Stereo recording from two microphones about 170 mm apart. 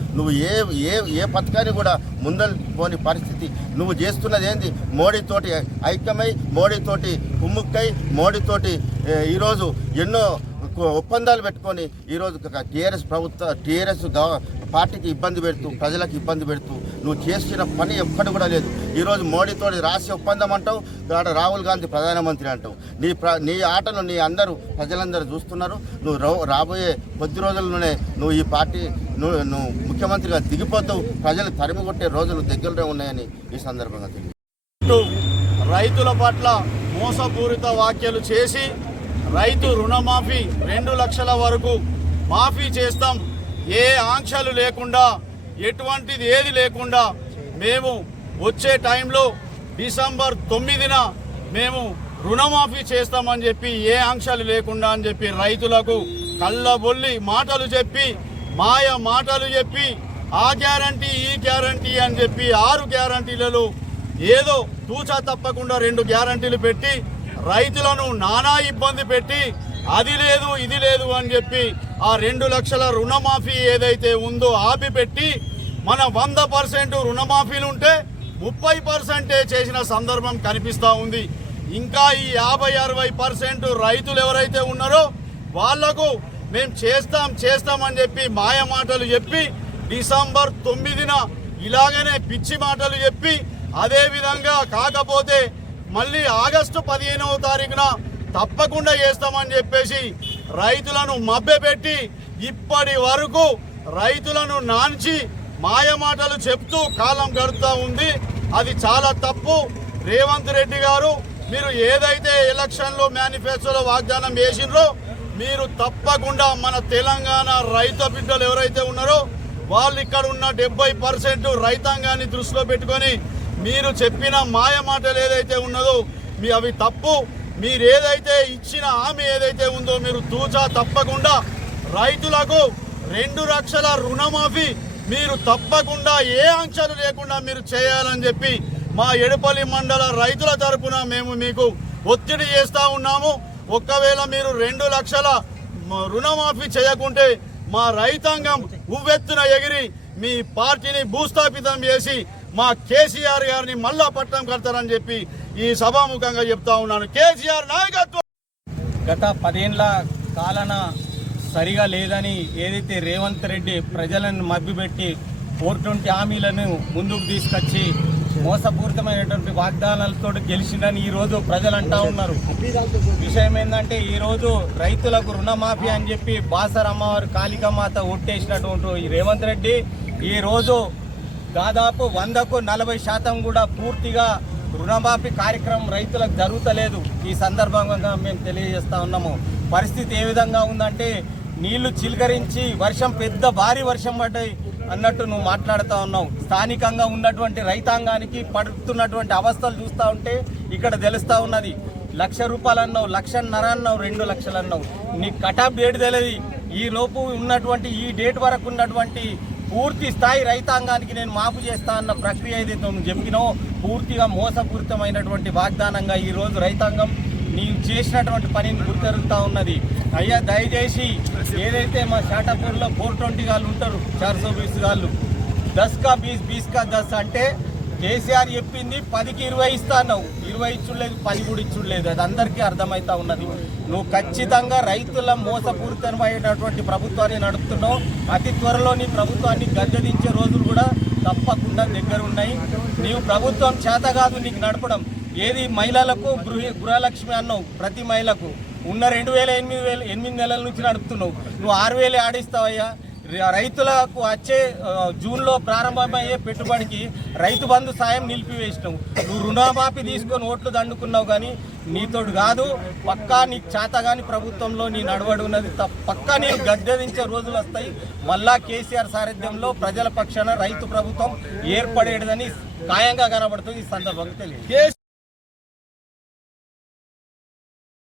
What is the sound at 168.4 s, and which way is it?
Speech, 10° right (ahead or behind).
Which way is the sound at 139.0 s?
Centre (ahead or behind).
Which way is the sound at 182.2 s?
Centre (ahead or behind).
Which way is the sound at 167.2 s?
35° left (ahead or behind).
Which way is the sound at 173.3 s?
Centre (ahead or behind).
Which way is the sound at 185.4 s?
5° right (ahead or behind).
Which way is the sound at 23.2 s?
Centre (ahead or behind).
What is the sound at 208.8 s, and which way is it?
Speech, centre (ahead or behind).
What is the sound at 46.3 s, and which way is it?
Vehicle, centre (ahead or behind).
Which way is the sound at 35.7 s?
Centre (ahead or behind).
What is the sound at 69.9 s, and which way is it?
A man's voice, centre (ahead or behind).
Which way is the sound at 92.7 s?
Centre (ahead or behind).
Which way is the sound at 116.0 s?
Centre (ahead or behind).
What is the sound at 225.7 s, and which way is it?
Speech, centre (ahead or behind).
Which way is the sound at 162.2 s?
Centre (ahead or behind).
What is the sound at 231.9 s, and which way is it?
Speech, 5° left (ahead or behind).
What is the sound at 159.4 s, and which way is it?
Speech, 5° right (ahead or behind).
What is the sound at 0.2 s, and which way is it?
Speech, centre (ahead or behind).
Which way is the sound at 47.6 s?
Centre (ahead or behind).